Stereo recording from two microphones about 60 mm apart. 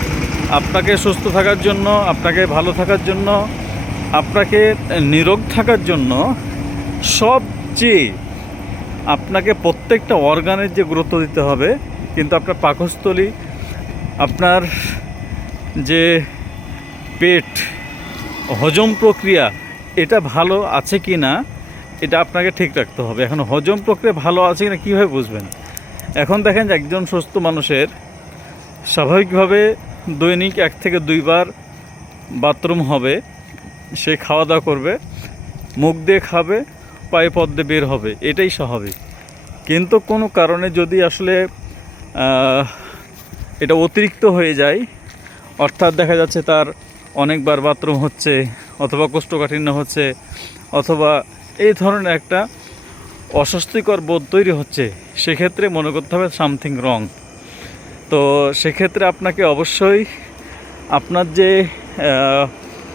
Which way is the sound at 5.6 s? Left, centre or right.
Right.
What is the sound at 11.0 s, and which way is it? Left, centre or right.
Speech, right.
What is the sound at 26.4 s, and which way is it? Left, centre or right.
Speech, right.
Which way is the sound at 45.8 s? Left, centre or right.
Right.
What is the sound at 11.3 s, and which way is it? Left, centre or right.
Speech, right.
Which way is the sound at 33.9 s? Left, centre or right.
Right.